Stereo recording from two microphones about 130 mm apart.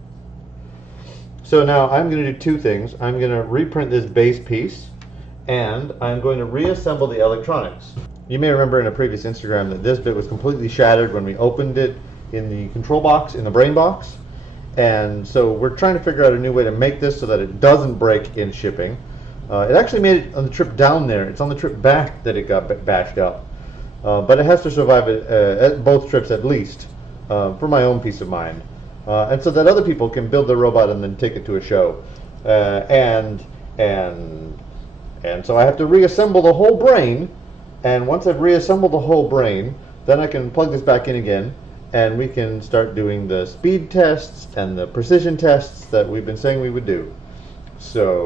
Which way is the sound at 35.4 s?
20° left (ahead or behind).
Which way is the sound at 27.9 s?
65° left (ahead or behind).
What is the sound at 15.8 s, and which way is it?
Speech, 45° left (ahead or behind).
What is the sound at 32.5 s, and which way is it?
Speech, 65° left (ahead or behind).